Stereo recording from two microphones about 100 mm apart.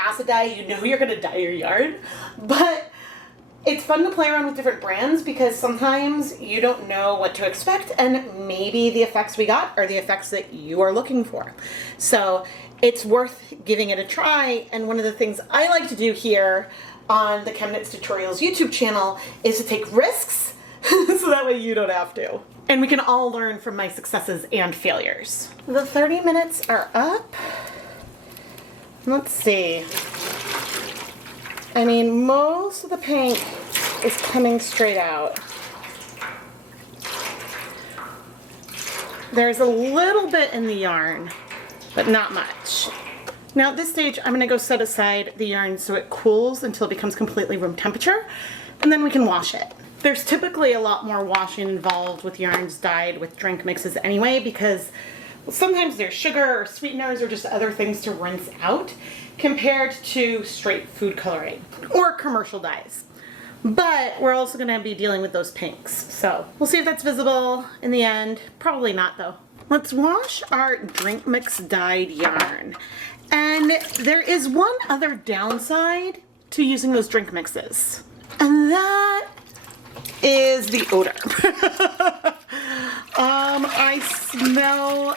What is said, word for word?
acid dye, you know you're gonna dye your yarn. But it's fun to play around with different brands because sometimes you don't know what to expect, and maybe the effects we got are the effects that you are looking for. So it's worth giving it a try. And one of the things I like to do here on the ChemKnits Tutorials YouTube channel is to take risks so that way you don't have to. And we can all learn from my successes and failures. The thirty minutes are up. Let's see. I mean, most of the pink is coming straight out. There's a little bit in the yarn, but not much. Now at this stage, I'm gonna go set aside the yarn so it cools until it becomes completely room temperature, and then we can wash it. There's typically a lot more washing involved with yarns dyed with drink mixes anyway, because sometimes there's sugar or sweeteners or just other things to rinse out compared to straight food coloring or commercial dyes. But we're also going to be dealing with those pinks, so we'll see if that's visible in the end. Probably not though. Let's wash our drink mix dyed yarn. And there is one other downside to using those drink mixes, and that is the odor. um, I smell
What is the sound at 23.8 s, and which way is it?
A woman's voice, 70° right (ahead or behind).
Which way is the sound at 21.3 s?
45° right (ahead or behind).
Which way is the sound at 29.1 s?
50° right (ahead or behind).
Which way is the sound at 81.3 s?
45° right (ahead or behind).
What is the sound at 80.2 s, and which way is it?
Speech, 30° right (ahead or behind).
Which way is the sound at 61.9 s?
50° right (ahead or behind).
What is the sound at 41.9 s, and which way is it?
Speech, 50° right (ahead or behind).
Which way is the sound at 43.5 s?
50° right (ahead or behind).